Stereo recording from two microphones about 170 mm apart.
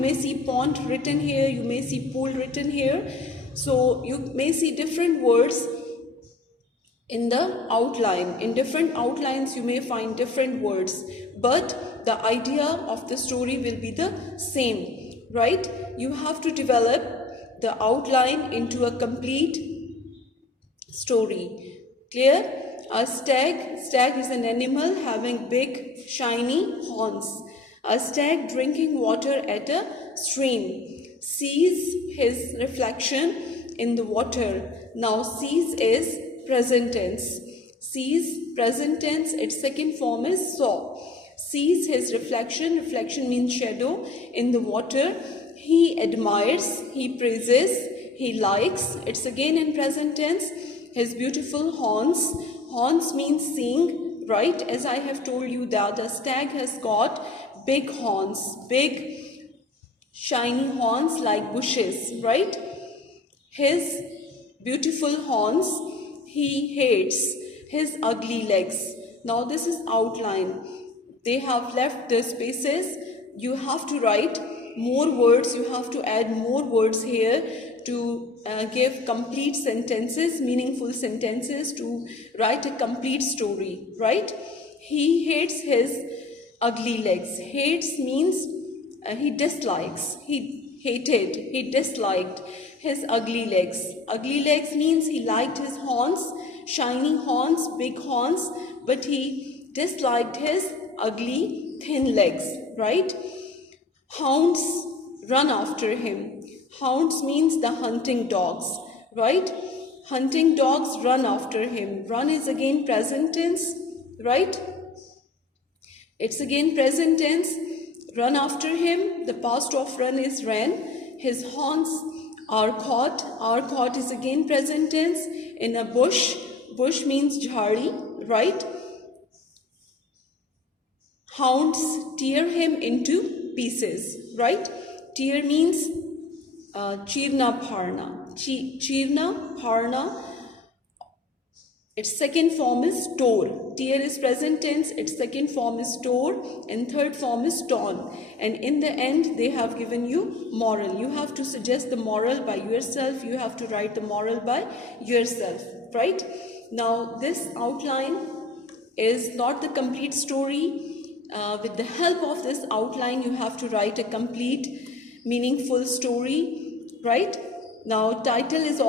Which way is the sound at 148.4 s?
40° left (ahead or behind).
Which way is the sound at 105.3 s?
40° left (ahead or behind).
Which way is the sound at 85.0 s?
40° left (ahead or behind).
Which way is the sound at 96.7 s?
40° left (ahead or behind).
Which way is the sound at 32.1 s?
35° left (ahead or behind).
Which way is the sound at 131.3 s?
35° left (ahead or behind).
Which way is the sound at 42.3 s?
35° left (ahead or behind).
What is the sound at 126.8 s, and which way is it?
A woman's voice, 35° left (ahead or behind).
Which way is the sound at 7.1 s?
35° left (ahead or behind).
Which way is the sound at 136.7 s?
35° left (ahead or behind).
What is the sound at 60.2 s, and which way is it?
A woman's voice, 35° left (ahead or behind).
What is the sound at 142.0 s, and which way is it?
A woman's voice, 35° left (ahead or behind).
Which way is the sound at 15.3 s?
40° left (ahead or behind).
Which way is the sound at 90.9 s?
35° left (ahead or behind).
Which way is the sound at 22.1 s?
35° left (ahead or behind).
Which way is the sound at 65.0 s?
30° left (ahead or behind).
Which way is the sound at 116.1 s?
40° left (ahead or behind).